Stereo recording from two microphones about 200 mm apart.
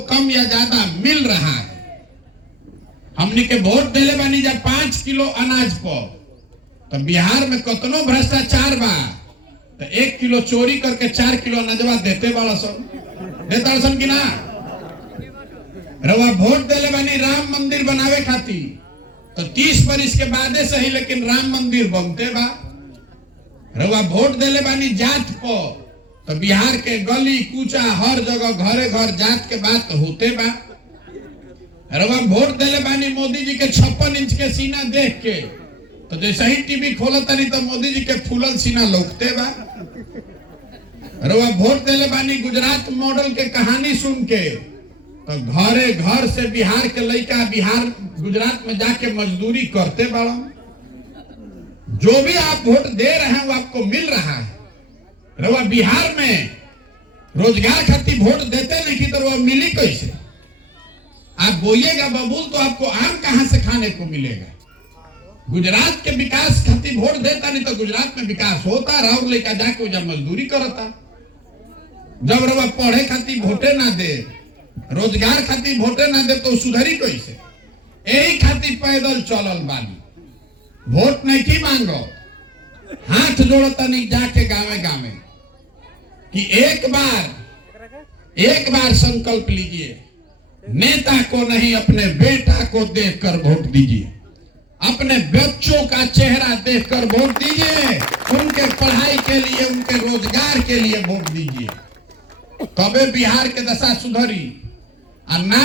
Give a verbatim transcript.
कम या ज्यादा मिल रहा है। हमने के वोट दिले बानी जब पांच किलो अनाज पर, तो बिहार में कतनो भ्रष्टाचार बा, तो एक किलो चोरी करके चार किलो अनाजवा देते वाला सब देता सन की ना। रवा वोट दिले बानी राम मंदिर बनावे खातिर, तो तीस बरिस के बादे सही लेकिन राम मंदिर बनते बा। रवा वोट दिले बानी जात को, तो बिहार के गली कूचा हर जगह घरे घर जात के बात होते बा। रवा वोट दिले बानी मोदी जी के छप्पन इंच के सीना देख के, तो जैसे ही टीवी खोलता नहीं तो मोदी जी के फूलल सीना लौकते बा। रवा वोट दिले बानी गुजरात मॉडल के कहानी सुन के, तो घरे घर से बिहार के लड़का बिहार गुजरात में जाके मजदूरी करते बड़ा। जो भी आप वोट दे रहे हैं वो आपको मिल रहा है। रवा बिहार में रोजगार खातिर वोट देते नहीं कि तो वो मिली कैसे? आप बोइएगा बबूल तो आपको आम कहां से खाने को मिलेगा? गुजरात के विकास खातिर वोट देता नहीं तो गुजरात में विकास होता, राहुल लेकर जाके जब मजदूरी करता। जब रवा पढ़े खातिर वोटे ना दे, रोजगार खातिर वोटे ना दे तो सुधरी कैसे? यही खातिर पैदल चलल बानी, वोट नहीं की मांगो, हाथ जोड़ता नहीं जाके गावे गावे कि एक बार एक बार संकल्प लीजिए, नेता को नहीं अपने बेटा को देखकर वोट दीजिए, अपने बच्चों का चेहरा देखकर वोट दीजिए, उनके पढ़ाई के लिए उनके रोजगार के लिए वोट दीजिए, तबे बिहार के दशा सुधरी। और ना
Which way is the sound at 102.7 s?
60° right (ahead or behind).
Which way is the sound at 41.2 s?
60° right (ahead or behind).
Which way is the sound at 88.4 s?
60° right (ahead or behind).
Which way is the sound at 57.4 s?
60° right (ahead or behind).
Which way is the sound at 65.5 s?
60° right (ahead or behind).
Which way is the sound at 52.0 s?
60° right (ahead or behind).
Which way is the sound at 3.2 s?
60° right (ahead or behind).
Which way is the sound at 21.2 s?
60° right (ahead or behind).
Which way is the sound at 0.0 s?
60° right (ahead or behind).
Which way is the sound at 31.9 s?
60° right (ahead or behind).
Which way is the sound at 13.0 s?
55° right (ahead or behind).